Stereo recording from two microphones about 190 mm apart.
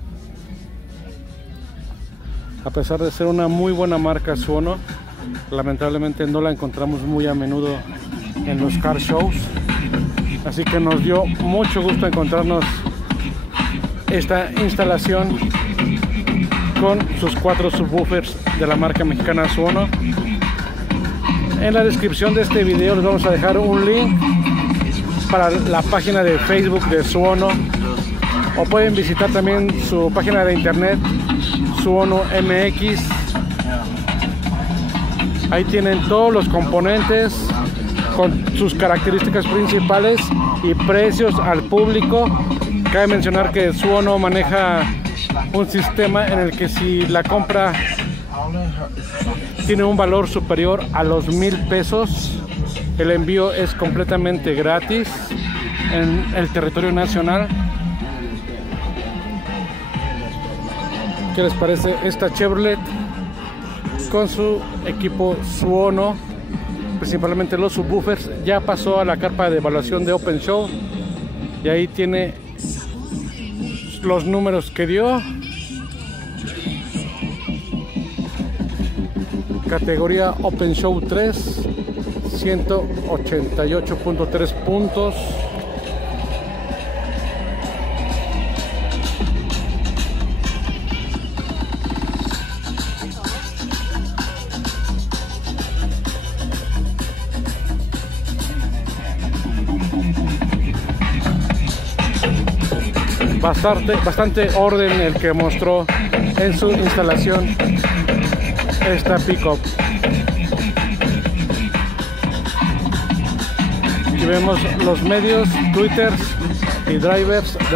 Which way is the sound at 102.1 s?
45° right (ahead or behind).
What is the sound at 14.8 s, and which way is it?
Speech, 15° right (ahead or behind).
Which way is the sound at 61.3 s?
30° right (ahead or behind).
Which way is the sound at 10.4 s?
15° right (ahead or behind).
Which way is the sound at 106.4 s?
20° right (ahead or behind).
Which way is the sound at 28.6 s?
10° right (ahead or behind).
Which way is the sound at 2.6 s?
20° right (ahead or behind).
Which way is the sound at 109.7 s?
50° left (ahead or behind).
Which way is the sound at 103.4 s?
10° right (ahead or behind).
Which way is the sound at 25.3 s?
Centre (ahead or behind).